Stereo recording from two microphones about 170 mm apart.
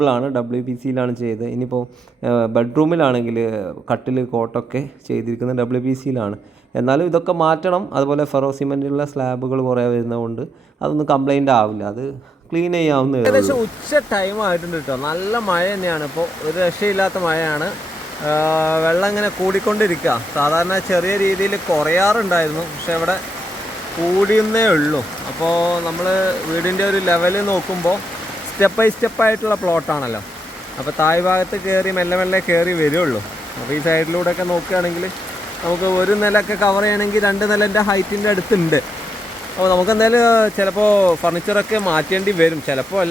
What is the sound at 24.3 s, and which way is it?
Speech, 10° left (ahead or behind).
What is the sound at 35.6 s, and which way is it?
Speech, 15° left (ahead or behind).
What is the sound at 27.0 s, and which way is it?
Speech, 10° left (ahead or behind).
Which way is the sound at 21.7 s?
10° left (ahead or behind).